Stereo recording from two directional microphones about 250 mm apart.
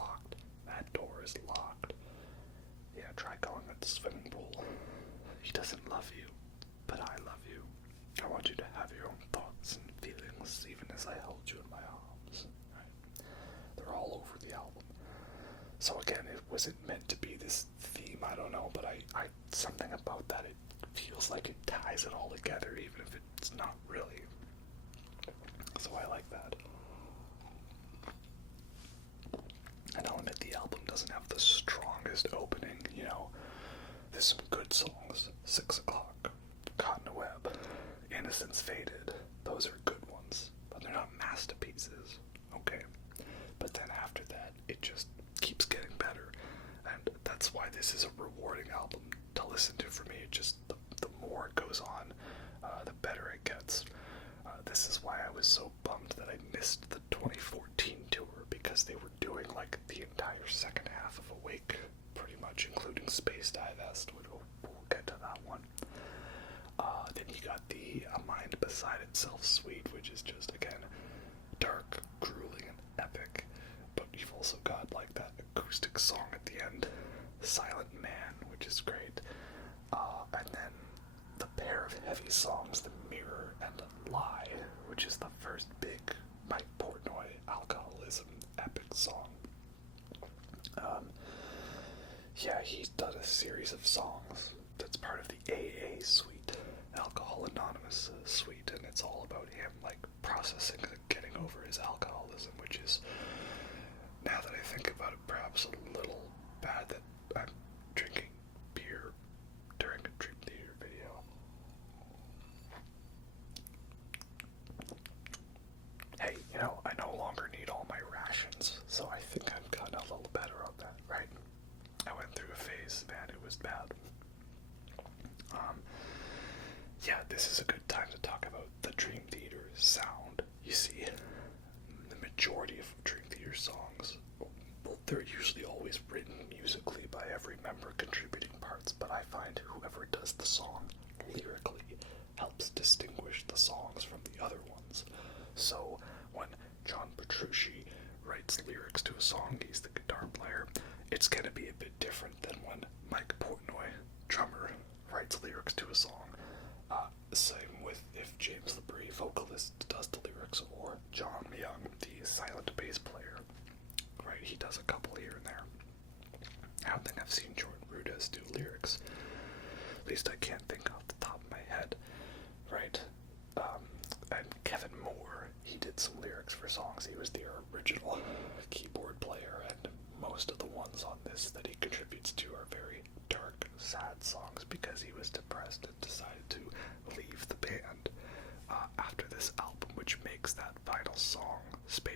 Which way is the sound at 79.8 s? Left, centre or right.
Centre.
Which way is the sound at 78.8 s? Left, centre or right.
Left.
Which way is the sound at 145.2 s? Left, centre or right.
Centre.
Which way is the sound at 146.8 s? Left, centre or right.
Centre.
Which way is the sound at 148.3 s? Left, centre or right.
Left.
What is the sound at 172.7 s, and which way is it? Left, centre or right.
Whispering, left.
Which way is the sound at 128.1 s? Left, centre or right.
Left.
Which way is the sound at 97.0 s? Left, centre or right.
Left.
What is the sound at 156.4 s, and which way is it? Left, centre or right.
Whispering, centre.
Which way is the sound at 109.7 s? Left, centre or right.
Left.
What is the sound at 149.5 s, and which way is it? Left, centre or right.
Whispering, left.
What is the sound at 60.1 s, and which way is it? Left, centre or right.
Whispering, centre.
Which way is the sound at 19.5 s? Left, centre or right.
Centre.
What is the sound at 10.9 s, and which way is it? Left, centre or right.
Whispering, centre.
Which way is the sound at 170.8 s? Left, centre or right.
Left.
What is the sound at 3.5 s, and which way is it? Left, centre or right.
Speech, left.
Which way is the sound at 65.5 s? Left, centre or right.
Centre.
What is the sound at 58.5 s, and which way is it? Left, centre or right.
Whispering, left.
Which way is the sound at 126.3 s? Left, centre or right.
Left.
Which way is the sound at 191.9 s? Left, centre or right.
Left.